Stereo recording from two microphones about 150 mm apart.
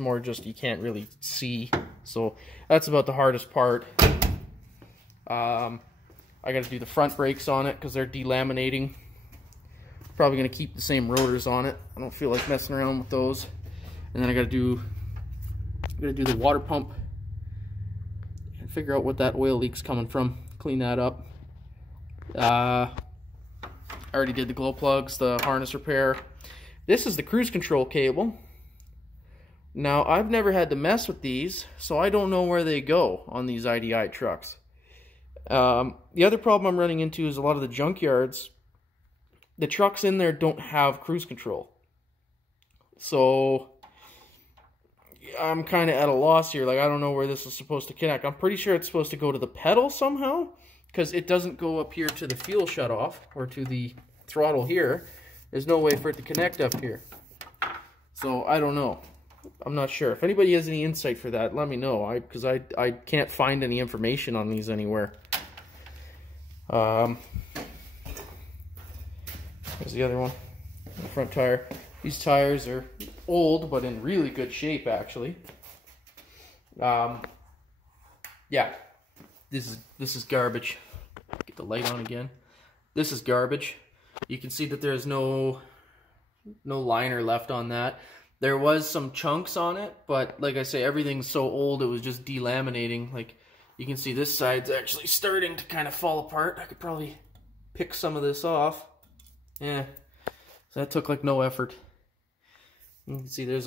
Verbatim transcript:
more just you can't really see. So that's about the hardest part. Um, I got to do the front brakes on it because they're delaminating. Probably going to keep the same rotors on it. I don't feel like messing around with those. And then I got to do, I got to do the water pump and figure out what that oil leak's coming from. Clean that up. Uh, I already did the glow plugs, the harness repair. This is the cruise control cable. Now, I've never had to mess with these, so I don't know where they go on these I D I trucks. Um, the other problem I'm running into is a lot of the junkyards, the trucks in there don't have cruise control. So, I'm kind of at a loss here. Like, I don't know where this is supposed to connect. I'm pretty sure it's supposed to go to the pedal somehow, because it doesn't go up here to the fuel shutoff, or to the throttle here. There's no way for it to connect up here. So, I don't know. I'm not sure. If anybody has any insight for that, let me know. I because I I can't find any information on these anywhere. Um, there's the other one, the front tire. These tires are old, but in really good shape, actually. Um, yeah, this is this is garbage. Get the light on again. This is garbage. You can see that there's no no liner left on that. There was some chunks on it, but like I say, everything's so old it was just delaminating. Like, you can see this side's actually starting to kind of fall apart. I could probably pick some of this off. Yeah, so that took like no effort. You can see there's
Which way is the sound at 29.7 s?
5° left (ahead or behind).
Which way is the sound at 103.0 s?
15° left (ahead or behind).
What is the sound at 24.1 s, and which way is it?
Speech, 5° left (ahead or behind).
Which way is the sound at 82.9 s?
5° left (ahead or behind).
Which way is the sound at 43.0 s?
10° left (ahead or behind).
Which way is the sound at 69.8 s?
10° left (ahead or behind).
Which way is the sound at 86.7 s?
10° right (ahead or behind).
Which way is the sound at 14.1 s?
Centre (ahead or behind).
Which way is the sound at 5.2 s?
15° left (ahead or behind).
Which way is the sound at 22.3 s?
5° right (ahead or behind).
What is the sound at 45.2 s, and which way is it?
Speech, 10° left (ahead or behind).